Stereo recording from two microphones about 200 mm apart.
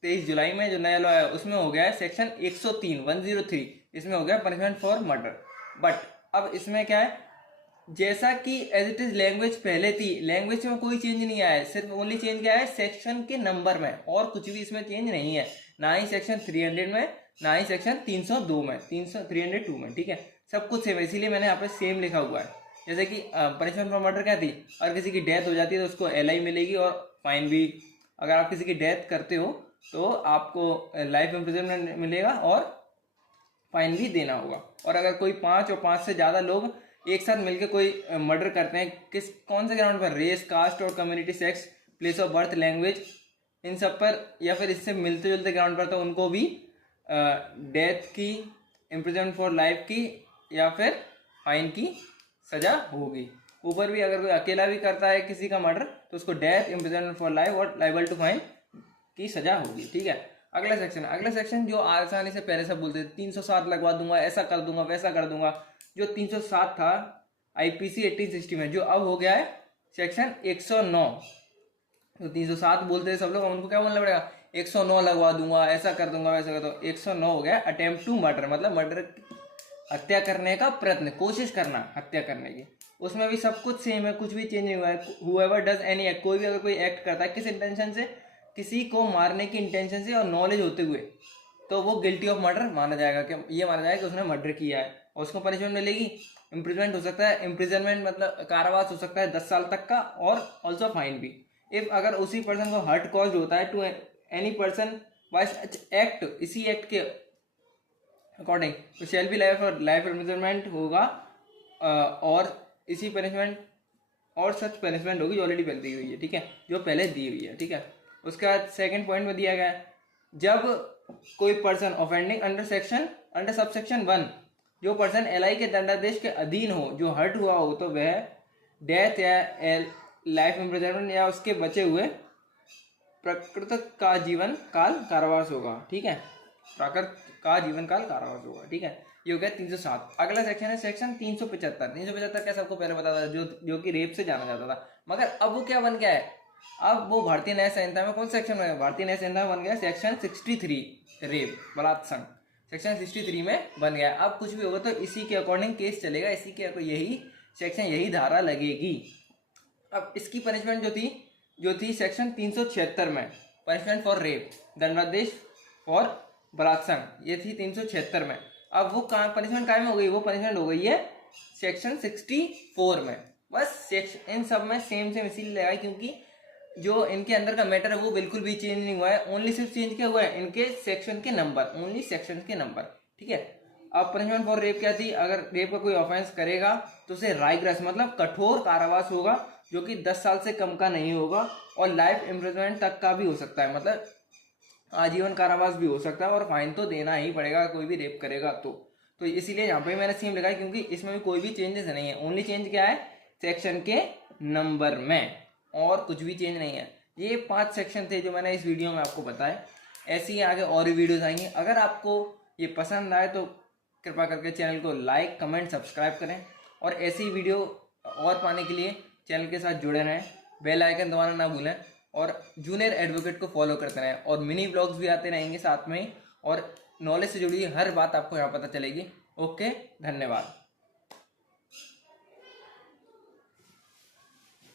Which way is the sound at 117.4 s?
55° left (ahead or behind).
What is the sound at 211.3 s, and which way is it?
A man's voice, 55° left (ahead or behind).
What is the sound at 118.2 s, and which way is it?
Speech, 55° left (ahead or behind).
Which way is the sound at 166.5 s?
50° left (ahead or behind).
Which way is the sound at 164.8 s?
55° left (ahead or behind).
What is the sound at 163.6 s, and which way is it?
Speech, 60° left (ahead or behind).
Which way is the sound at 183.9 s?
50° left (ahead or behind).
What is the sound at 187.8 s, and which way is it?
Speech, 55° left (ahead or behind).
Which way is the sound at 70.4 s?
55° left (ahead or behind).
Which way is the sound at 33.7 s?
50° left (ahead or behind).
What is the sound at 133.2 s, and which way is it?
Speech, 45° left (ahead or behind).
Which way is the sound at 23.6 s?
55° left (ahead or behind).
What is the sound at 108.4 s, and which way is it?
Speech, 55° left (ahead or behind).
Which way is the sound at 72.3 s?
55° left (ahead or behind).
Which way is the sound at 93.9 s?
55° left (ahead or behind).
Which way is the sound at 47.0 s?
50° left (ahead or behind).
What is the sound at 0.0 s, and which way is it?
Speech, 55° left (ahead or behind).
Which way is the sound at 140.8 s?
55° left (ahead or behind).